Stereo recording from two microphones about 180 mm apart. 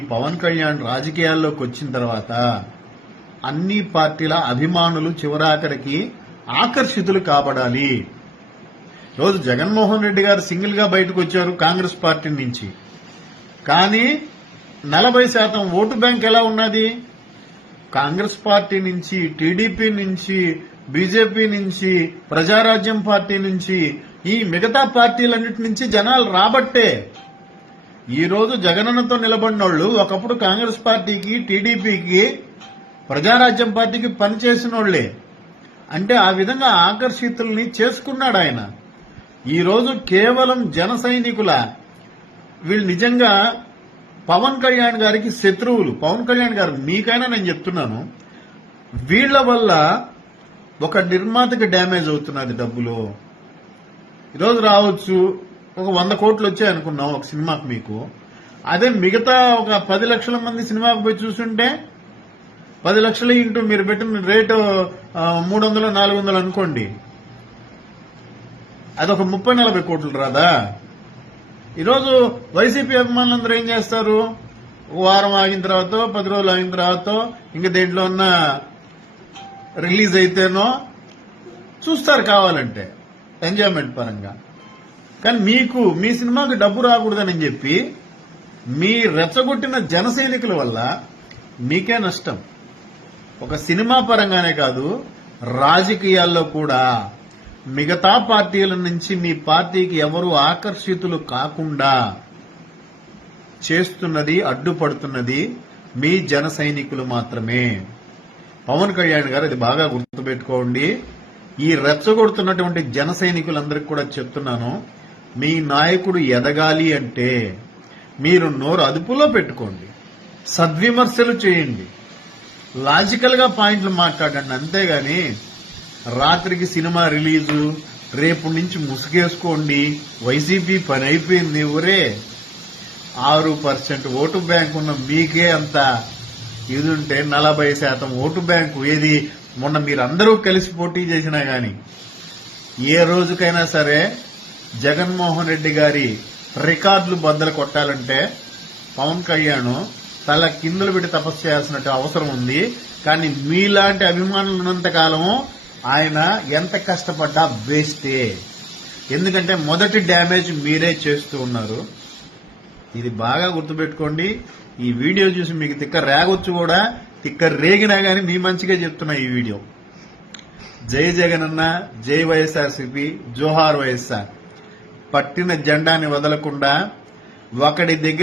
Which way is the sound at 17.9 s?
10° left (ahead or behind).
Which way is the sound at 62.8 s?
10° left (ahead or behind).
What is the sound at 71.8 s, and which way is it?
A man's voice, 10° left (ahead or behind).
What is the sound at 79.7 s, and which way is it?
A man's voice, 10° left (ahead or behind).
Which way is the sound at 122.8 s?
10° left (ahead or behind).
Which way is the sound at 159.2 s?
15° left (ahead or behind).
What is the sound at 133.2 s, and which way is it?
Speech, 10° left (ahead or behind).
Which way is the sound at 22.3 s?
10° left (ahead or behind).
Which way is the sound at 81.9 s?
10° left (ahead or behind).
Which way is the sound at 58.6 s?
10° left (ahead or behind).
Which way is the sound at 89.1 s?
10° left (ahead or behind).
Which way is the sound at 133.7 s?
5° left (ahead or behind).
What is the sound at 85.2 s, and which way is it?
A man's voice, 10° left (ahead or behind).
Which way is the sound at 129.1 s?
10° left (ahead or behind).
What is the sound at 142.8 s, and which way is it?
A man's voice, 10° left (ahead or behind).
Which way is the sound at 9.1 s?
10° left (ahead or behind).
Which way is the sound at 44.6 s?
10° left (ahead or behind).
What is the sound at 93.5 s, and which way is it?
Speech, 10° left (ahead or behind).